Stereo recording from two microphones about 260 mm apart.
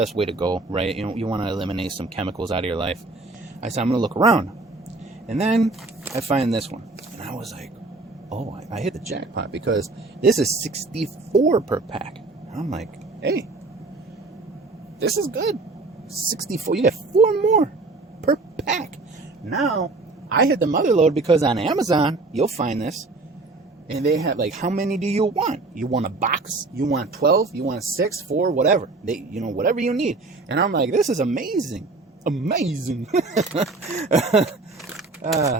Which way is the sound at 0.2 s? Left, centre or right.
Centre.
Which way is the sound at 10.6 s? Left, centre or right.
Right.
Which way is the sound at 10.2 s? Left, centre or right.
Centre.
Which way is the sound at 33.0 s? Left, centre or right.
Right.